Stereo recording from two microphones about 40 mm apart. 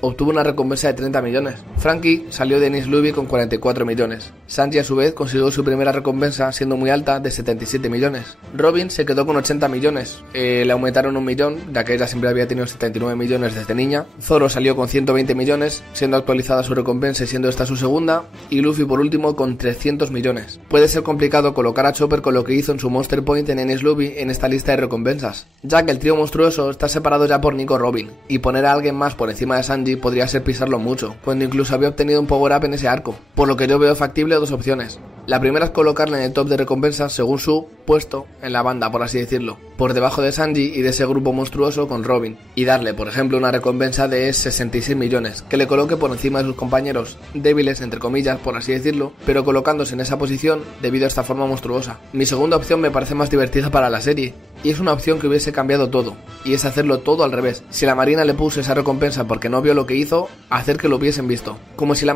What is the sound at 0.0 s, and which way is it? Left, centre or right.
A man's voice, left.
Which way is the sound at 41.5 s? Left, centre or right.
Left.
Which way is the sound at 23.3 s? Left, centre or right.
Left.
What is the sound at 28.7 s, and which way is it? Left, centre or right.
Speech, centre.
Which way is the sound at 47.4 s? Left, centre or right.
Left.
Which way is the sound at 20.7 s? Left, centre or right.
Left.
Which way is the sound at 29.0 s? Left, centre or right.
Left.